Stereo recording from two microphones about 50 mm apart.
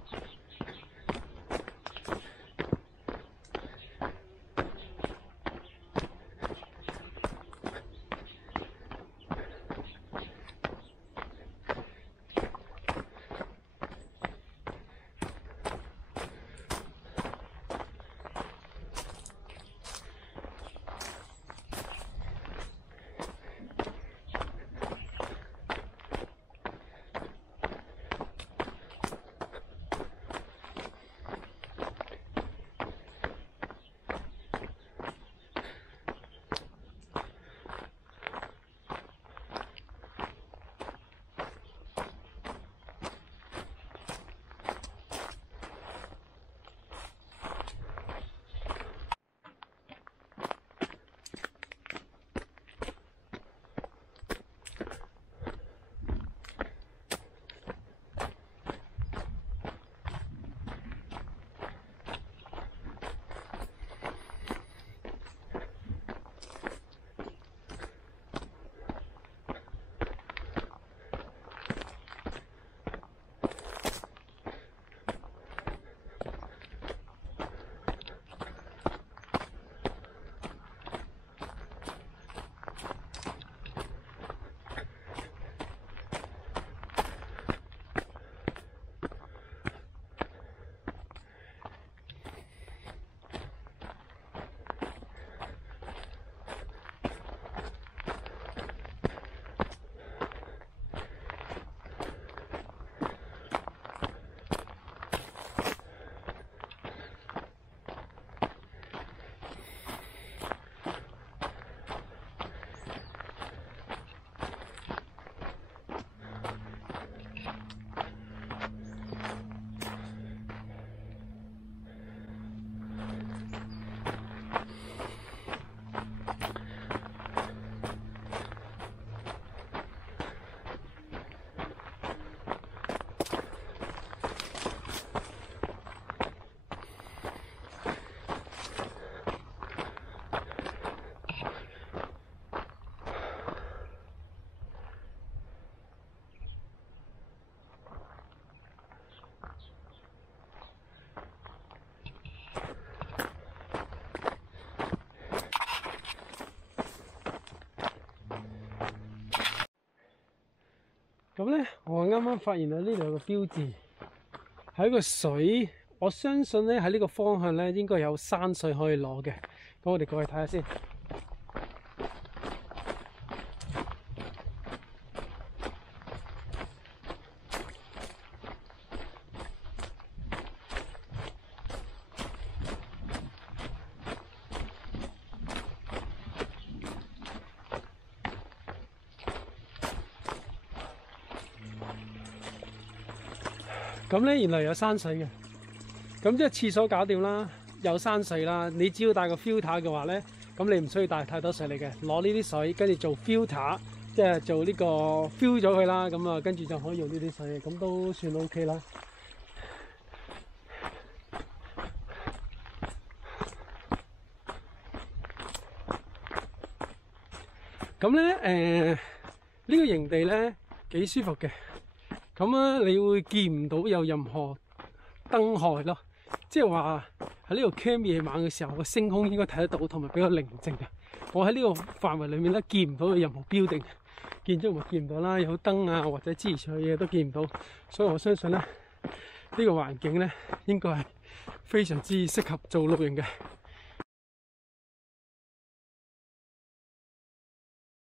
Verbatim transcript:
咁咧，我啱啱發現到呢度有個標誌，喺個水，我相信咧喺呢個方向咧應該有山水可以攞嘅。咁我哋過去睇下先。咁咧，原來有山水嘅，咁即係廁所搞掂啦，有山水啦。你只要帶個 filter 嘅話咧，咁你唔需要帶太多水嚟嘅，攞呢啲水跟住做 filter， 即係做呢個 fill 咗佢啦。咁啊，跟住就可以用呢啲水，咁都算 OK 啦。咁咧，誒、呃，呢、呢個營地咧幾舒服嘅。咁啊，你會見唔到有任何燈害咯，即係話喺呢度 camp 夜晚嘅時候，個星空應該睇得到，同埋比較寧靜嘅。我喺呢個範圍裏面咧，見唔到有任何標定建築物，見唔到啦，有燈啊或者支持嘅嘢都見唔到，所以我相信咧呢、呢個環境咧應該係非常之適合做露營嘅。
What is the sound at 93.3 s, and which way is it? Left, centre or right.
Walk, centre.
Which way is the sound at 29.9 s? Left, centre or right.
Centre.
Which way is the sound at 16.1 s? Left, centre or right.
Centre.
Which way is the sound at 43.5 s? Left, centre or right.
Right.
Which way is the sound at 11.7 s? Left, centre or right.
Centre.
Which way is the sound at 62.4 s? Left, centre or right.
Right.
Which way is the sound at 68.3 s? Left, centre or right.
Centre.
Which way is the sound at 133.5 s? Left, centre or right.
Right.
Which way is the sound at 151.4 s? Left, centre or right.
Right.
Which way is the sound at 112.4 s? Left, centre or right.
Right.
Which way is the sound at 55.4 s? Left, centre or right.
Centre.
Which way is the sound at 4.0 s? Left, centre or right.
Centre.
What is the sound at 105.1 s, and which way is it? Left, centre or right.
Walk, right.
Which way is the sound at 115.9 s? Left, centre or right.
Centre.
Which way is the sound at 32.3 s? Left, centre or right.
Centre.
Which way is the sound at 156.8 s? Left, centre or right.
Right.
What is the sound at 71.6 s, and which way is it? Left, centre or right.
Walk, centre.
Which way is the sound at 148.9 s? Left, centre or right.
Right.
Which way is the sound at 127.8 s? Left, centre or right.
Right.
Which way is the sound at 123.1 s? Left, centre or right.
Centre.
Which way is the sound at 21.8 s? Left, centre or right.
Right.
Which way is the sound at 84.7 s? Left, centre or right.
Right.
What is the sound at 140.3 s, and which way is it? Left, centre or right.
Walk, right.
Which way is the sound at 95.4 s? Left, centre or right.
Right.